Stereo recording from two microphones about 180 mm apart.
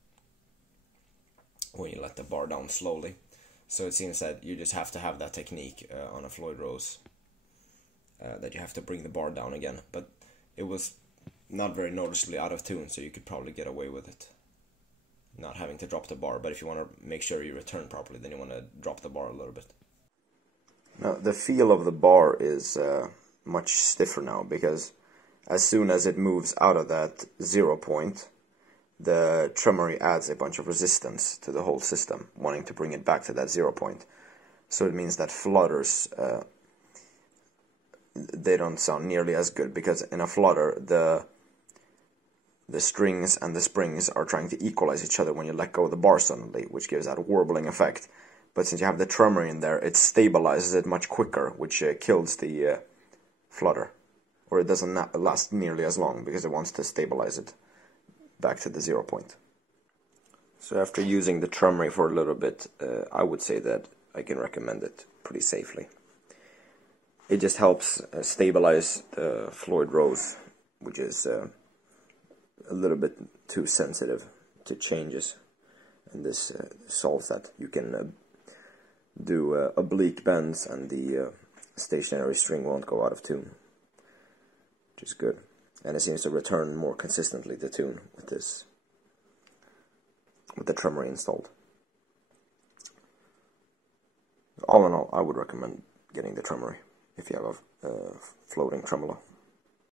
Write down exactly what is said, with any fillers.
when you let the bar down slowly. So it seems that you just have to have that technique uh, on a Floyd Rose, uh, that you have to bring the bar down again. But it was not very noticeably out of tune, so you could probably get away with it, not having to drop the bar. But if you want to make sure you return properly, then you want to drop the bar a little bit. Now, the feel of the bar is uh, much stiffer now, because as soon as it moves out of that zero point, the Tremory adds a bunch of resistance to the whole system, wanting to bring it back to that zero point. So it means that flutters, uh, they don't sound nearly as good, because in a flutter, the the strings and the springs are trying to equalize each other when you let go of the bar suddenly, which gives that warbling effect. But since you have the Tremory in there, it stabilizes it much quicker, which uh, kills the uh, flutter. Or it doesn't last nearly as long, because it wants to stabilize it back to the zero point. So after using the Tremory for a little bit, uh, I would say that I can recommend it pretty safely. It just helps uh, stabilize the Floyd Rose, which is uh, a little bit too sensitive to changes. And this uh, solves that. You can uh, do uh, oblique bends, and the uh, stationary string won't go out of tune, which is good. And it seems to return more consistently to tune with this, with the Tremory installed. All in all, I would recommend getting the Tremory if you have a uh, floating tremolo.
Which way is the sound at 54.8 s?
10° right (ahead or behind).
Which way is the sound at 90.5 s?
15° right (ahead or behind).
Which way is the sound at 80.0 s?
15° right (ahead or behind).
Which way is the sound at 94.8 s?
20° right (ahead or behind).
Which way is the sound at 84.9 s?
20° right (ahead or behind).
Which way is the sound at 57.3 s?
Centre (ahead or behind).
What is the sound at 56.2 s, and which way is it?
Speech, 5° right (ahead or behind).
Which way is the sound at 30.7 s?
Centre (ahead or behind).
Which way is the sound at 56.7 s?
25° right (ahead or behind).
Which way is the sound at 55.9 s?
20° right (ahead or behind).